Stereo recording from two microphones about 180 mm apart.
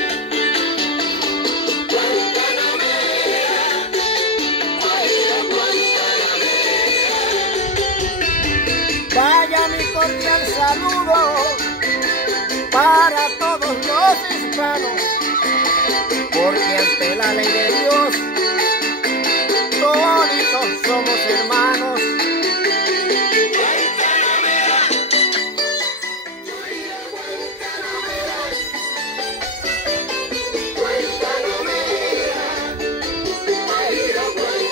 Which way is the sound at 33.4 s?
30° right (ahead or behind).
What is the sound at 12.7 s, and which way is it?
Music, 10° left (ahead or behind).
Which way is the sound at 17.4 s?
55° left (ahead or behind).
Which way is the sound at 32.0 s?
25° right (ahead or behind).